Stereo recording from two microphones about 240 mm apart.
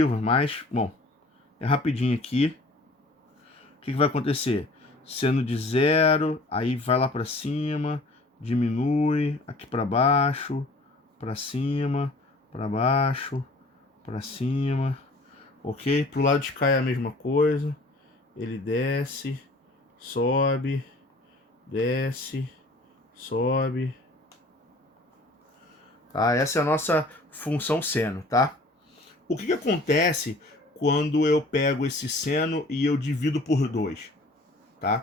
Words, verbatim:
Mas, bom, é rapidinho aqui. O que, que vai acontecer? Seno de zero, aí vai lá para cima, diminui, aqui para baixo, para cima, para baixo, para cima, ok? Para o lado de cá é a mesma coisa, ele desce, sobe, desce, sobe. Tá? Essa é a nossa função seno, tá? O que, que acontece quando eu pego esse seno e eu divido por dois? Tá?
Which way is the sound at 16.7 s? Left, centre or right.
Left.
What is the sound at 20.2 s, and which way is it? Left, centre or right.
Speech, left.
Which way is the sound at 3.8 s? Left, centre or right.
Left.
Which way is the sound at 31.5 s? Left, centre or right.
Left.